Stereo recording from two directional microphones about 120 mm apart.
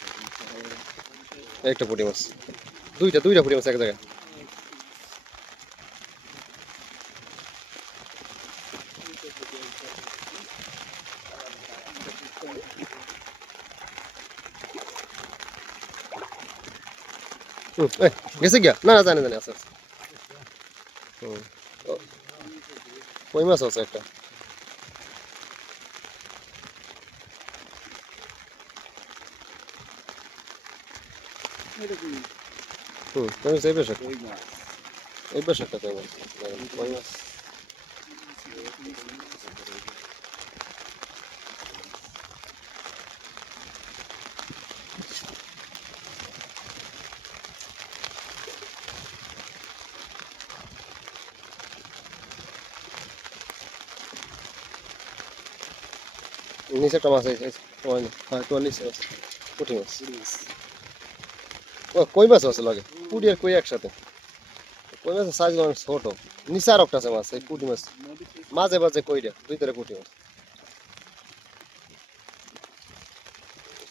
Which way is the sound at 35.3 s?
5° right (ahead or behind).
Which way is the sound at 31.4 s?
40° right (ahead or behind).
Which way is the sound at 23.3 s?
Centre (ahead or behind).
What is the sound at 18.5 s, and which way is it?
Speech, 10° left (ahead or behind).